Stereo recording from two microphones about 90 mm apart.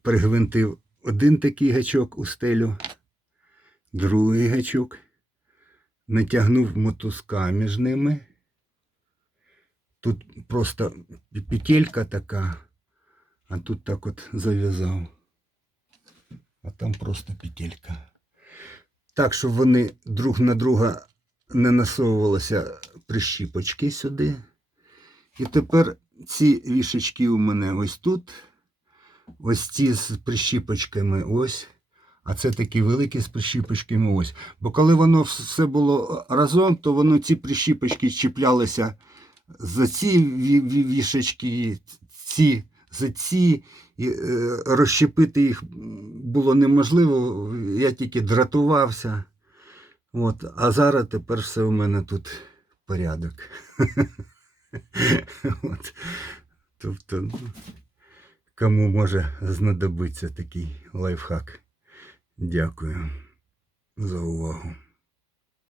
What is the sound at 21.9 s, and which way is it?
Speech, 40° right (ahead or behind).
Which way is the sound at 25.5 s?
45° right (ahead or behind).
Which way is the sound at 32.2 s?
60° right (ahead or behind).